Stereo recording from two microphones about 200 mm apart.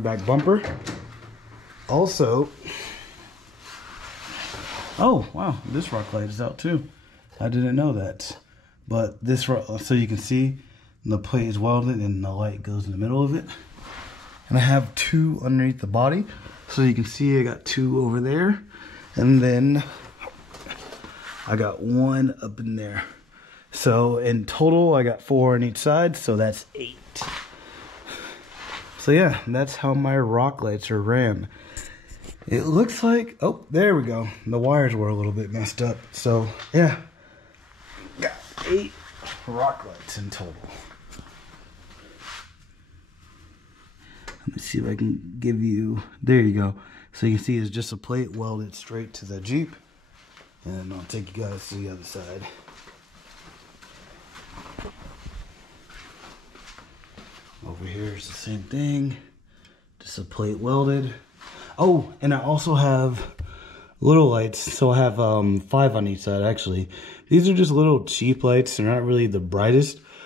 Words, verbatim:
Back bumper. Also, oh wow, this rock light is out too. I didn't know that. But this, so you can see the plate is welded and the light goes in the middle of it. And I have two underneath the body. So you can see I got two over there. And then I got one up in there. So in total, I got four on each side. So that's eight. So yeah, that's how my rock lights are ran. It looks like, oh, there we go. The wires were a little bit messed up. So yeah, got eight rock lights in total. Let me see if I can give you, there you go. So you can see it's just a plate welded straight to the Jeep. And I'll take you guys to the other side. Over here is the same thing. Just a plate welded. Oh, and I also have little lights. So I have um, five on each side actually. These are just little cheap lights. They're not really the brightest.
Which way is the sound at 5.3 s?
15° right (ahead or behind).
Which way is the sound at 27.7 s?
10° right (ahead or behind).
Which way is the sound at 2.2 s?
20° right (ahead or behind).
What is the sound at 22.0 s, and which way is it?
Speech, 10° right (ahead or behind).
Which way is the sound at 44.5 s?
15° right (ahead or behind).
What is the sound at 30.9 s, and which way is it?
Speech, 15° right (ahead or behind).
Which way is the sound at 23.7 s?
10° right (ahead or behind).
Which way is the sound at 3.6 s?
Centre (ahead or behind).